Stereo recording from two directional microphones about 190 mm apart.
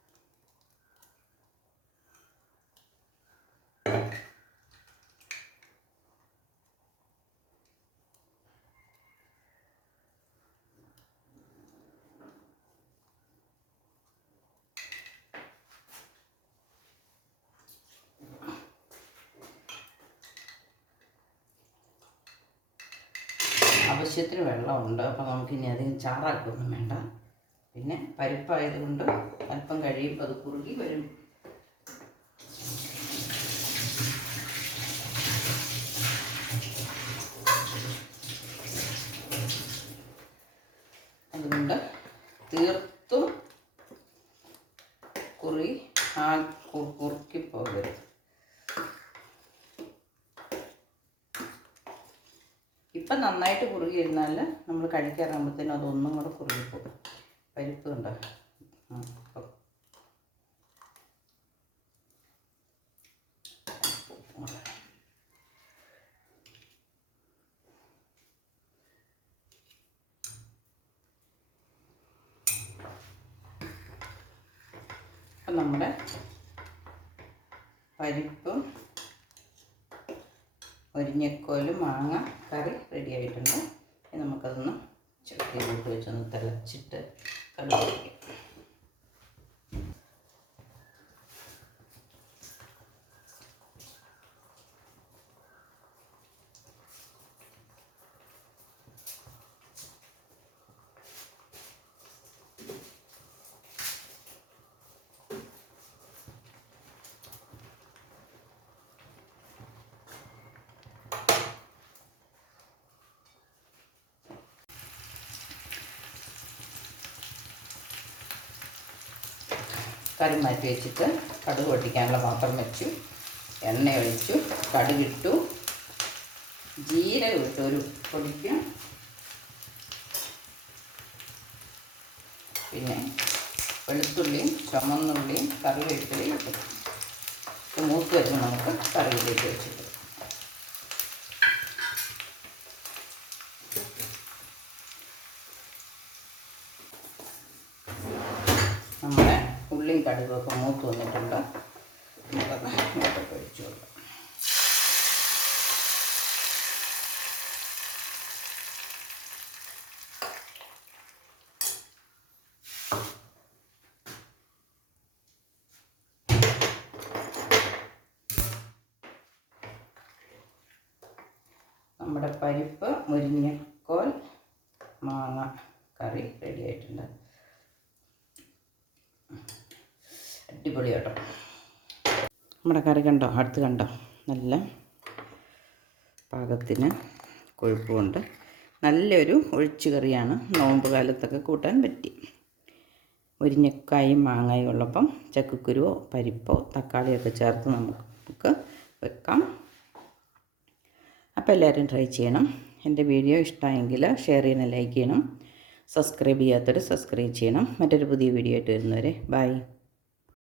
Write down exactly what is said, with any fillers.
ആവശ്യത്തിന് വെള്ളമുണ്ട്. അപ്പോൾ നമുക്കിനി അധികം ചാറാക്കൊന്നും വേണ്ട. പിന്നെ പരിപ്പായതുകൊണ്ട് അല്പം കഴിയുമ്പോൾ അത് കുറുകി വരും. അതുകൊണ്ട് തീർത്തും കുറി ആ കുറുക്കി പോകരുത്. ഇപ്പം നന്നായിട്ട് കുറുകി ഇരുന്നാൽ നമ്മൾ കഴിക്കാറാകുമ്പോഴത്തേനും അതൊന്നും കൂടെ കുറുകിപ്പോകും. പരിപ്പ് കണ്ടോ? അപ്പം നമ്മുടെ പരിപ്പും മുരിങ്ങക്കോലും മാങ്ങ കറി റെഡി ആയിട്ടുണ്ട്. നമുക്കതൊന്ന് ചട്ടിയിലോട്ട് വെച്ചൊന്ന് തിളച്ചിട്ട് കടുക് വയ്ക്കാം. കറി മാറ്റി വെച്ചിട്ട് കടുക് പൊട്ടിക്കാനുള്ള പാത്രം വെച്ചു. എണ്ണ ഒഴിച്ചു, കടുകിട്ടു, ജീരകം ഇട്ടു ഒരു പൊടിക്കും, പിന്നെ വെളുത്തുള്ളിയും ചുമന്നുള്ളിയും കറിവേപ്പിലയും ഇട്ടു. മൂത്ത് വരുമ്പോൾ നമുക്ക് കറിയിലേക്ക് വെച്ചിട്ട് നമ്മുടെ ഉള്ളിയും കടുകൊക്കെ മൂത്ത് വന്നിട്ടുണ്ട്. നമുക്കത് ഒഴിച്ചു കൊടുക്കാം. നമ്മുടെ പരിപ്പ് മുരിങ്ങക്കോൽ മാങ്ങ കറി റെഡി ആയിട്ടുണ്ട്. അടിപൊളി കേട്ടോ. നമ്മുടെ കറി കണ്ടോ? അടുത്ത് കണ്ടോ? നല്ല പാകത്തിന് കൊഴുപ്പുണ്ട്. നല്ലൊരു ഒഴിച്ചു കറിയാണ്. നോമ്പ് കാലത്തൊക്കെ കൂട്ടാൻ പറ്റി. മുരിങ്ങക്കായും മാങ്ങായും ഉള്ളപ്പം ചക്കക്കുരുവോ പരിപ്പോ തക്കാളിയൊക്കെ ചേർത്ത് നമുക്ക് വെക്കാം. അപ്പോൾ എല്ലാവരും ട്രൈ ചെയ്യണം. എൻ്റെ വീഡിയോ ഇഷ്ടമായെങ്കിൽ ഷെയർ ചെയ്യണം, ലൈക്ക് ചെയ്യണം. സബ്സ്ക്രൈബ് ചെയ്യാത്തവർ സബ്സ്ക്രൈബ് ചെയ്യണം. മറ്റൊരു പുതിയ വീഡിയോ ആയിട്ട് വരുന്നവരെ ബൈ.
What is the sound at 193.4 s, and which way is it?
Speech, 45° right (ahead or behind).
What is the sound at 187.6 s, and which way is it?
Speech, 50° right (ahead or behind).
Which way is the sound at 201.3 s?
45° right (ahead or behind).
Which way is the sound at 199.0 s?
50° right (ahead or behind).